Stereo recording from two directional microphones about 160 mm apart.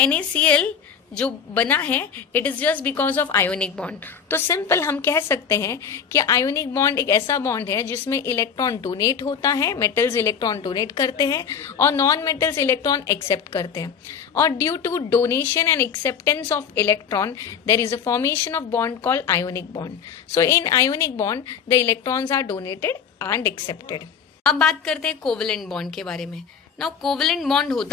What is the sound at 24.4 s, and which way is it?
Speech, 5° left (ahead or behind).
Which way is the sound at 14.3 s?
15° left (ahead or behind).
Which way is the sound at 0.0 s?
10° left (ahead or behind).